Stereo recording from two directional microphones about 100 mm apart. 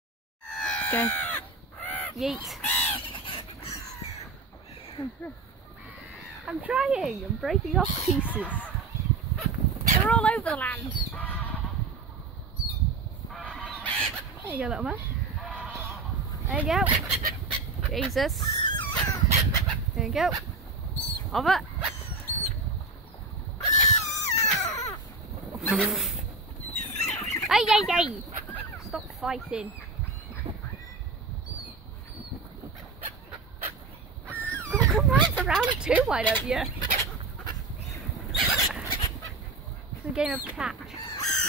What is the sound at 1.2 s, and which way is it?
Fowl, 20° left (ahead or behind).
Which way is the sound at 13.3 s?
5° left (ahead or behind).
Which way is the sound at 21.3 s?
Centre (ahead or behind).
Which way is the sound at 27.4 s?
5° right (ahead or behind).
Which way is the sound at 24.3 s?
90° left.